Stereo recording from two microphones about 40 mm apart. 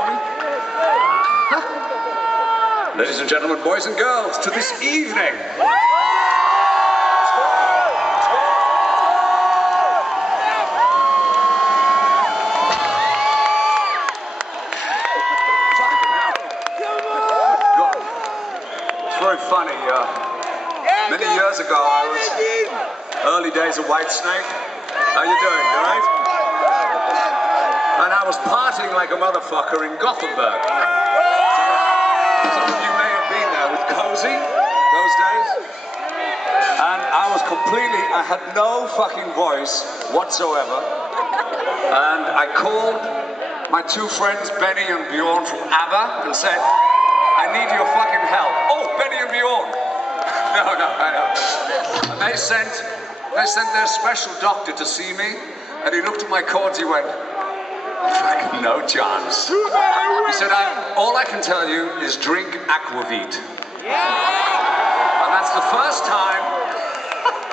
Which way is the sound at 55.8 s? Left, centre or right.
Centre.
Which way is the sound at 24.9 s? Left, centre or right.
Centre.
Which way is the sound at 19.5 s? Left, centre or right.
Right.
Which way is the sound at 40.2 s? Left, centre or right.
Centre.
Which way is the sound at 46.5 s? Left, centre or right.
Centre.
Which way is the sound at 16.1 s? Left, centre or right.
Centre.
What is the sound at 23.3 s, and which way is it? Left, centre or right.
A man's voice, centre.